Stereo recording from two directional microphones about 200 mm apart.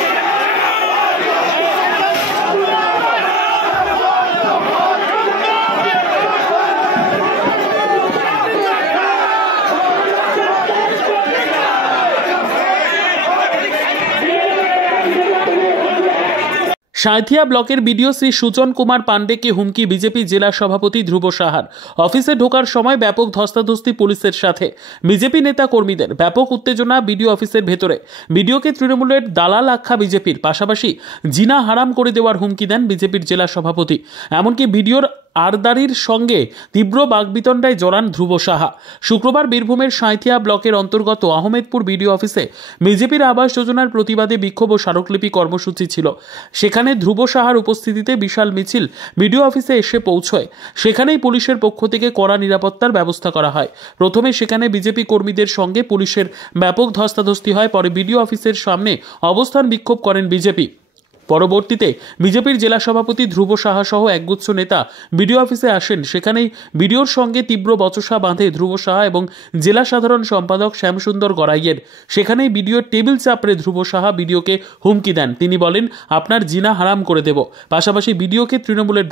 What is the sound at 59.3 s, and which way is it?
Speech, 20° right (ahead or behind).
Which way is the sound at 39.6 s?
20° right (ahead or behind).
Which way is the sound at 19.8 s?
20° right (ahead or behind).